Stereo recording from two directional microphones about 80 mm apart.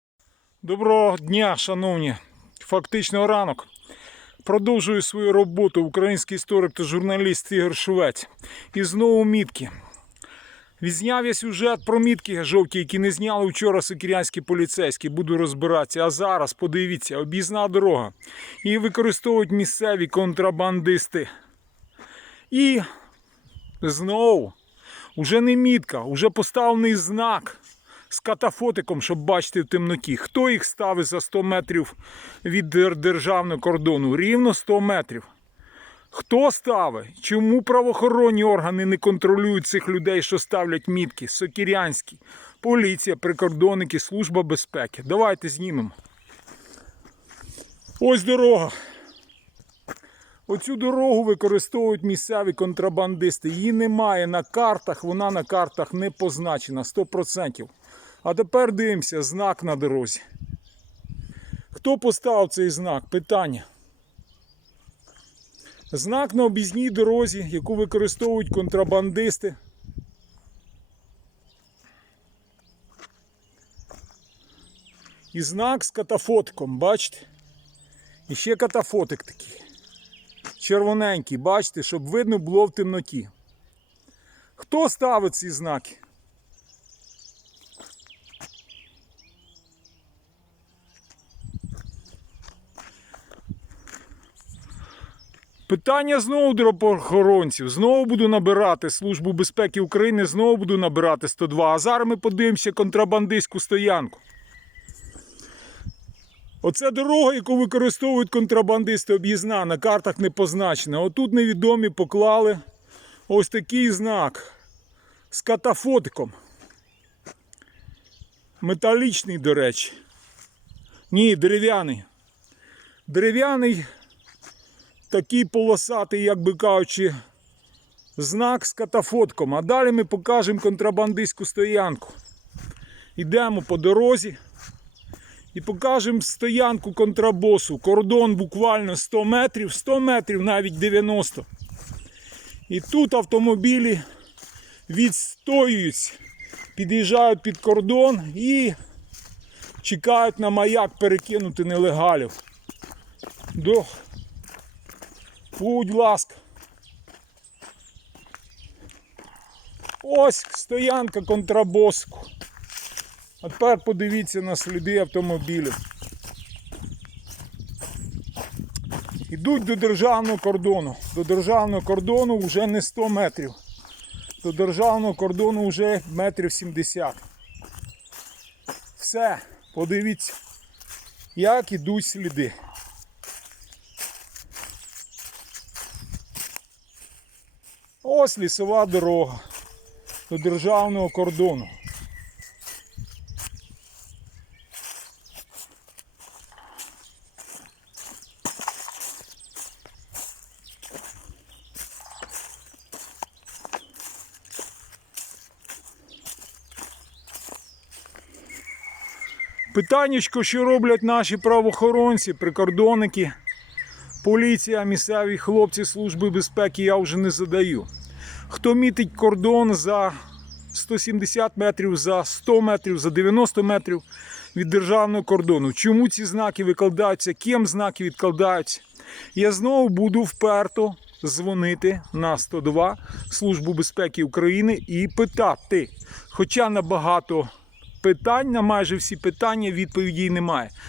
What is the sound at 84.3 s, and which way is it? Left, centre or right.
Speech, right.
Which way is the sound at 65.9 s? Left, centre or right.
Right.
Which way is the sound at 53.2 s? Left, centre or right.
Right.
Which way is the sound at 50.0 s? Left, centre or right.
Right.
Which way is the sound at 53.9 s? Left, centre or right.
Right.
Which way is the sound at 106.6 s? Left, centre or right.
Right.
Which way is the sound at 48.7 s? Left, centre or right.
Right.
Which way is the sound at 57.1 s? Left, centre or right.
Right.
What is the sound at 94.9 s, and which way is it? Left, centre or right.
Wild animals, centre.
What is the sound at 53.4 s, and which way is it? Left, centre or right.
Speech, right.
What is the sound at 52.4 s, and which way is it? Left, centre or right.
Speech, right.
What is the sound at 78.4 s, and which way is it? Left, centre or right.
Speech, right.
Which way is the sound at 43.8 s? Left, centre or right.
Centre.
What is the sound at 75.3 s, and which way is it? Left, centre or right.
Speech, right.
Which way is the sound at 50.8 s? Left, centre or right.
Right.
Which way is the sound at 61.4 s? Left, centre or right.
Right.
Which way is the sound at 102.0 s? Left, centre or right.
Centre.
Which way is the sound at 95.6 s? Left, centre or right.
Centre.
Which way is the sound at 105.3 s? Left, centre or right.
Right.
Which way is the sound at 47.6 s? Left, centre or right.
Right.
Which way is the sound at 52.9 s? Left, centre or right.
Right.